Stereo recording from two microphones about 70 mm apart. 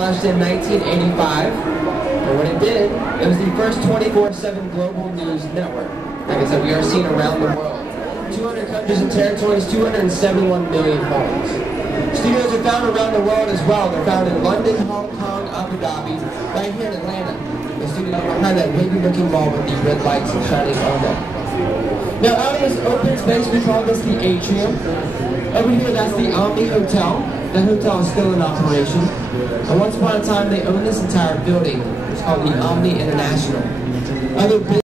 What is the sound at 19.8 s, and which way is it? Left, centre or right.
Speech, centre.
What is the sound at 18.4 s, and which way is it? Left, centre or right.
Speech, centre.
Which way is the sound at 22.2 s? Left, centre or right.
Centre.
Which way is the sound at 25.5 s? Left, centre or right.
Left.